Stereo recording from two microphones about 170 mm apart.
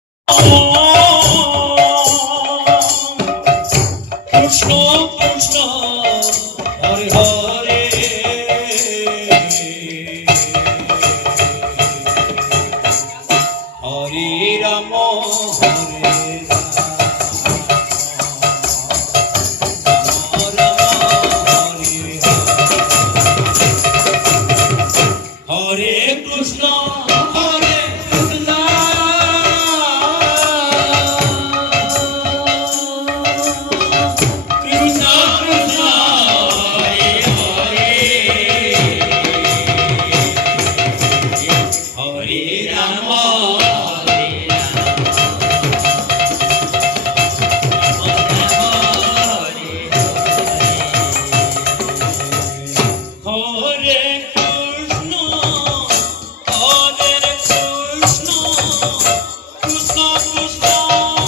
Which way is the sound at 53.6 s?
75° right (ahead or behind).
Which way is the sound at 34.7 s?
60° right (ahead or behind).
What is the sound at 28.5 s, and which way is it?
Music, 75° right (ahead or behind).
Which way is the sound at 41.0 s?
65° right (ahead or behind).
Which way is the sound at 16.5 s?
75° right (ahead or behind).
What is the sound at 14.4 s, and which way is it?
Music, 75° right (ahead or behind).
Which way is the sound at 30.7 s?
60° right (ahead or behind).